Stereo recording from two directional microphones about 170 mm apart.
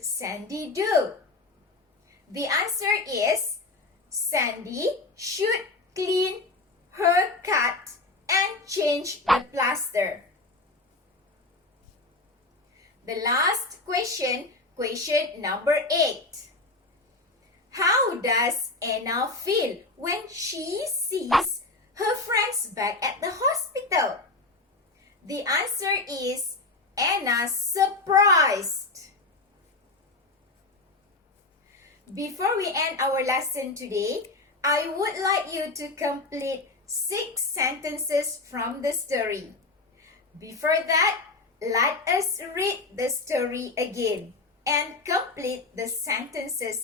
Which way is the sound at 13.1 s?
20° right (ahead or behind).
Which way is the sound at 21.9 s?
20° right (ahead or behind).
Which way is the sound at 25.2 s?
20° right (ahead or behind).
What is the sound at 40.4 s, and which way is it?
A woman's voice, 20° right (ahead or behind).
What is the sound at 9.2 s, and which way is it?
A woman's voice, centre (ahead or behind).